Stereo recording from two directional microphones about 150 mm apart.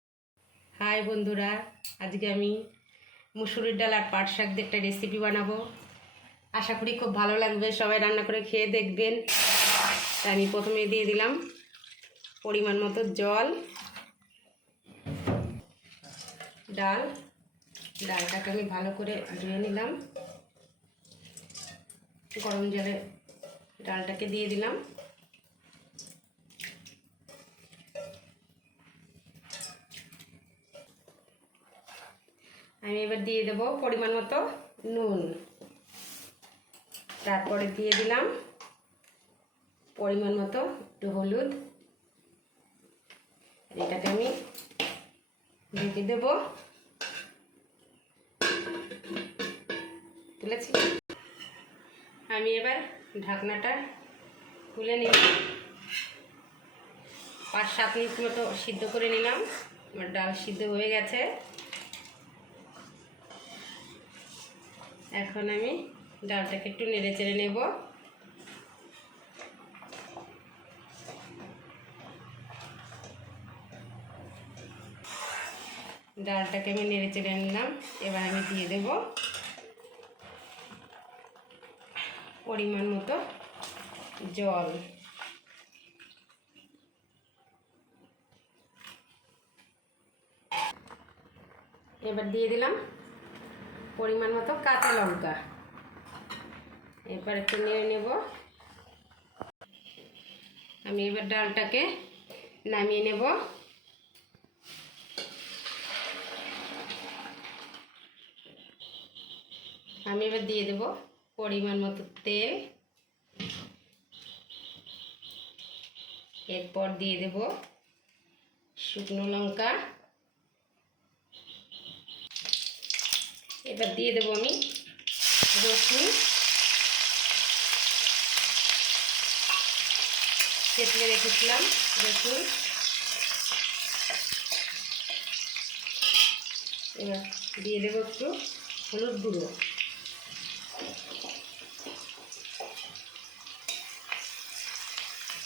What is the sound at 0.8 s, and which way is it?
A woman's voice, 55° left (ahead or behind).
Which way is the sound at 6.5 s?
70° left (ahead or behind).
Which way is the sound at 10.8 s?
45° left (ahead or behind).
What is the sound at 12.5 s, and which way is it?
A woman's voice, 50° left (ahead or behind).